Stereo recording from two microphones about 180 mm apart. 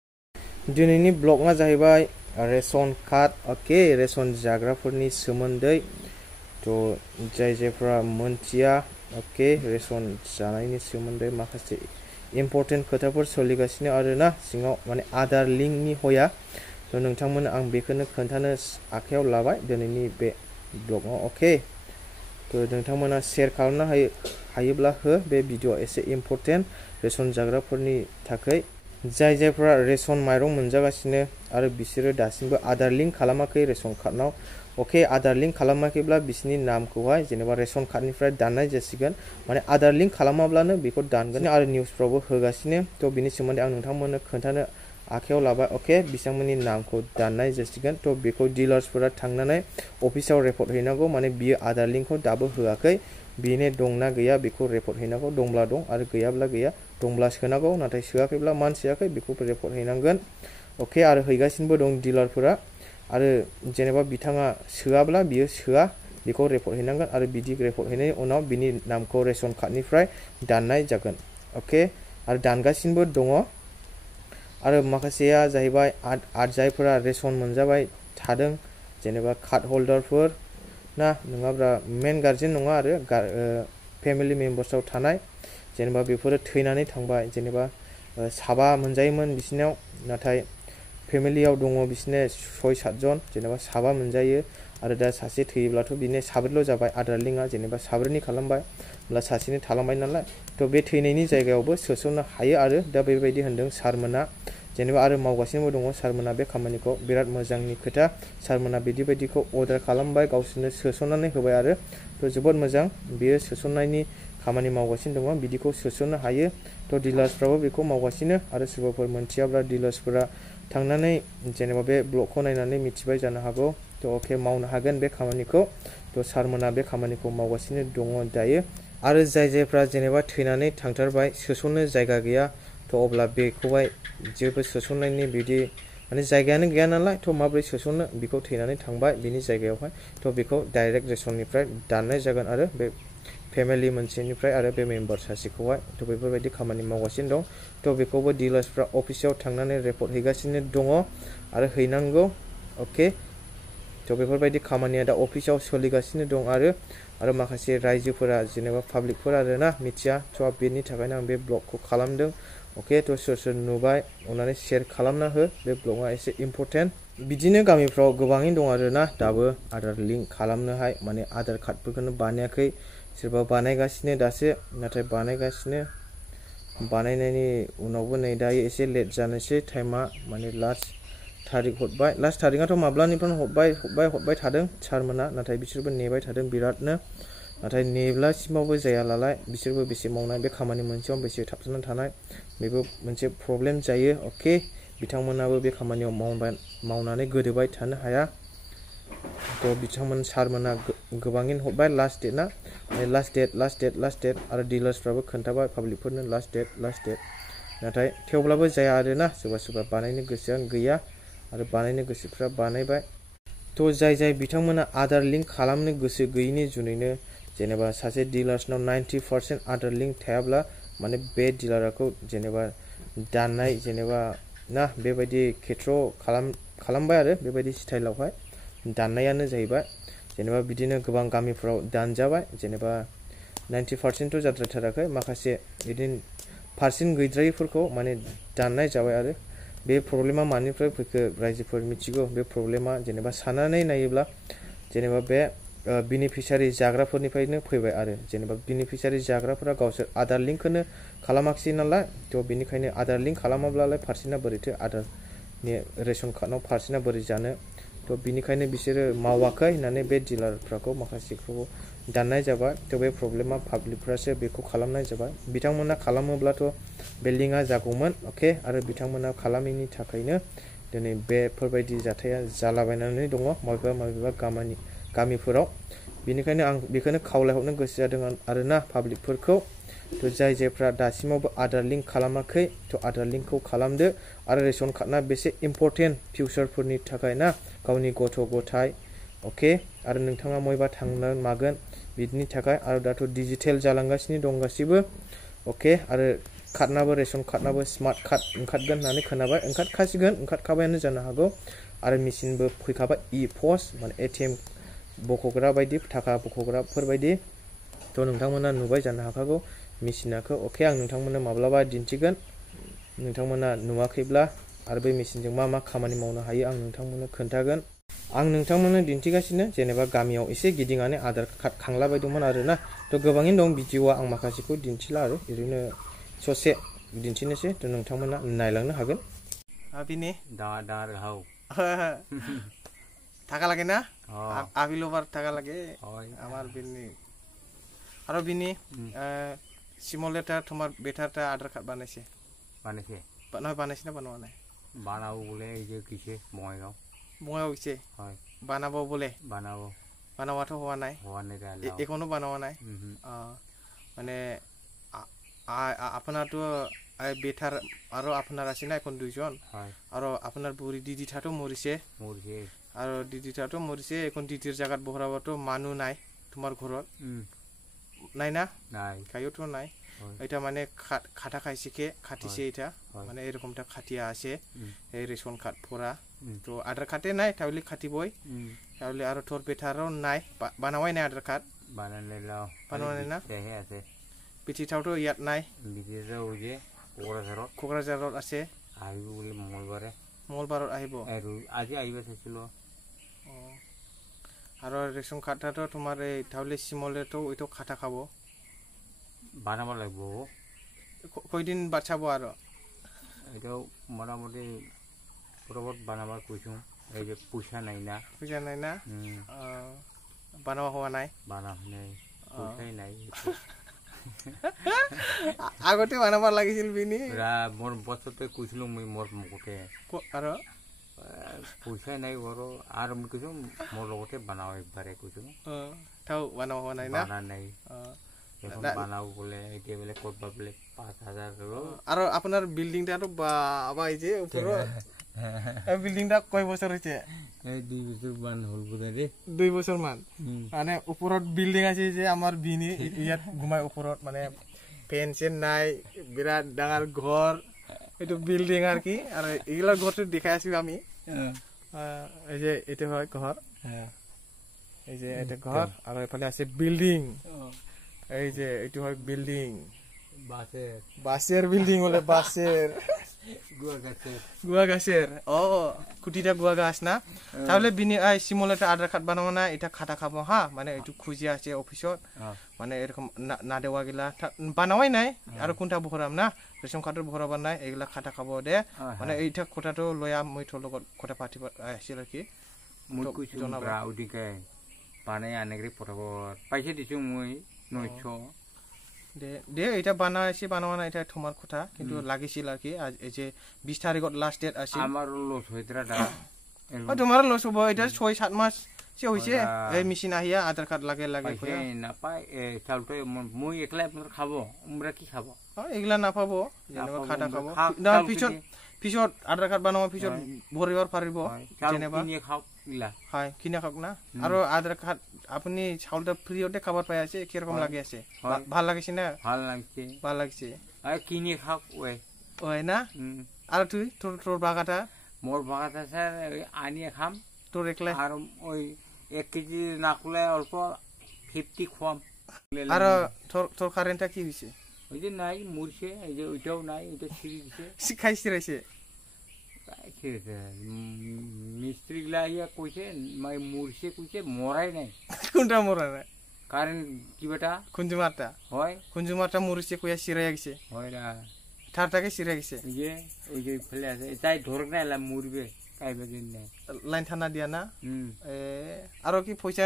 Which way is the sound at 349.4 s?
15° right (ahead or behind).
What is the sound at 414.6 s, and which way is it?
Speech, centre (ahead or behind).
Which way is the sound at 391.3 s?
15° right (ahead or behind).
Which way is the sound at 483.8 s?
10° right (ahead or behind).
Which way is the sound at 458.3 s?
10° right (ahead or behind).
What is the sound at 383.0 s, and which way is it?
Speech, centre (ahead or behind).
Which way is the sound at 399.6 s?
15° right (ahead or behind).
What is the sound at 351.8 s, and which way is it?
Speech, centre (ahead or behind).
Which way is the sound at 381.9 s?
15° right (ahead or behind).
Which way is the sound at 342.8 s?
15° right (ahead or behind).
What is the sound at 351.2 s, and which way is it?
Speech, 10° right (ahead or behind).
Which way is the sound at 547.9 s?
Centre (ahead or behind).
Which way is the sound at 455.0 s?
15° right (ahead or behind).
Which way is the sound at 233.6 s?
Centre (ahead or behind).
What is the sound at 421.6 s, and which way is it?
Speech, centre (ahead or behind).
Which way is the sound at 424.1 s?
15° right (ahead or behind).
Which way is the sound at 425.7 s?
Centre (ahead or behind).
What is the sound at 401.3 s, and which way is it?
Speech, centre (ahead or behind).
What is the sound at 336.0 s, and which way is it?
Speech, 15° right (ahead or behind).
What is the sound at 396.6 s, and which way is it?
Speech, centre (ahead or behind).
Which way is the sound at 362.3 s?
10° right (ahead or behind).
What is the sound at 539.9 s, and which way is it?
Speech, 10° right (ahead or behind).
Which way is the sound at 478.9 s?
10° right (ahead or behind).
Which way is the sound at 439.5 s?
10° right (ahead or behind).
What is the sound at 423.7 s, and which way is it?
Speech, centre (ahead or behind).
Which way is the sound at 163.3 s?
Centre (ahead or behind).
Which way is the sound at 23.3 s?
Centre (ahead or behind).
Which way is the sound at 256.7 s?
5° right (ahead or behind).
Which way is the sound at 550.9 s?
10° right (ahead or behind).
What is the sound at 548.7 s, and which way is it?
Speech, 10° right (ahead or behind).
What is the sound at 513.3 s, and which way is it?
Speech, 5° left (ahead or behind).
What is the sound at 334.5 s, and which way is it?
Speech, centre (ahead or behind).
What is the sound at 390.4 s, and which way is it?
Speech, centre (ahead or behind).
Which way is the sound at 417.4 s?
10° right (ahead or behind).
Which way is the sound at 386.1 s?
15° right (ahead or behind).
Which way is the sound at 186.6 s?
5° right (ahead or behind).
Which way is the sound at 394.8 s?
Centre (ahead or behind).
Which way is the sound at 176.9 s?
Centre (ahead or behind).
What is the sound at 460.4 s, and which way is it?
Speech, 25° right (ahead or behind).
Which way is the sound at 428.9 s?
15° right (ahead or behind).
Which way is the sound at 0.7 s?
5° right (ahead or behind).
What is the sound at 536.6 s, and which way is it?
Speech, 10° right (ahead or behind).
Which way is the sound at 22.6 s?
Centre (ahead or behind).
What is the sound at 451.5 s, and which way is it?
Speech, 5° right (ahead or behind).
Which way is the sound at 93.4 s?
Centre (ahead or behind).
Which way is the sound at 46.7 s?
Centre (ahead or behind).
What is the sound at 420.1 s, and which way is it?
Speech, centre (ahead or behind).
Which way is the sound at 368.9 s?
15° right (ahead or behind).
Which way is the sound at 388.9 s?
15° right (ahead or behind).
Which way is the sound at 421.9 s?
15° right (ahead or behind).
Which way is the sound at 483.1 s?
10° right (ahead or behind).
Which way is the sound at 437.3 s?
20° right (ahead or behind).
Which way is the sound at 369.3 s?
Centre (ahead or behind).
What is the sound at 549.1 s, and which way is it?
Speech, centre (ahead or behind).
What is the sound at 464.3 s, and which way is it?
Speech, 10° right (ahead or behind).